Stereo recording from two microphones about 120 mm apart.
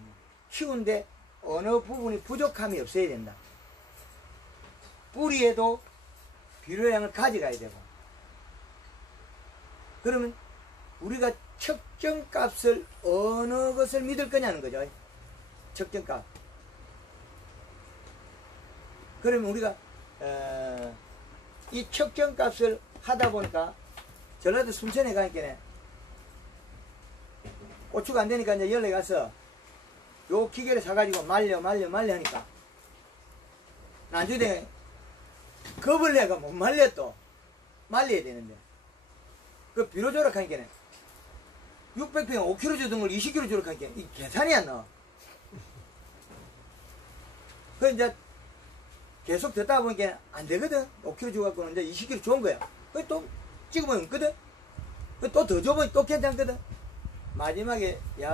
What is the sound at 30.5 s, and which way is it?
Speech, 20° left (ahead or behind).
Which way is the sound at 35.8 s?
20° left (ahead or behind).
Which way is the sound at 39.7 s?
20° left (ahead or behind).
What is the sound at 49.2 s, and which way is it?
A man's voice, 15° left (ahead or behind).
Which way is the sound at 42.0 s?
20° left (ahead or behind).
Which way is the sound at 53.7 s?
20° left (ahead or behind).